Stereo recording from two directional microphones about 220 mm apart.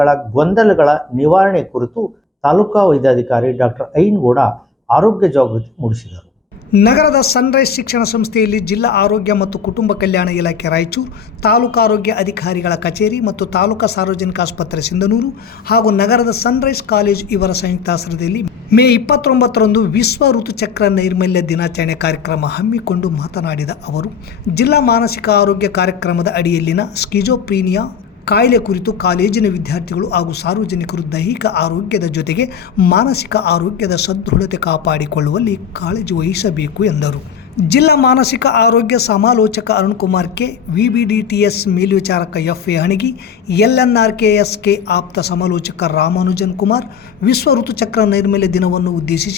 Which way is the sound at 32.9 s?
45° left (ahead or behind).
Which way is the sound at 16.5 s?
45° left (ahead or behind).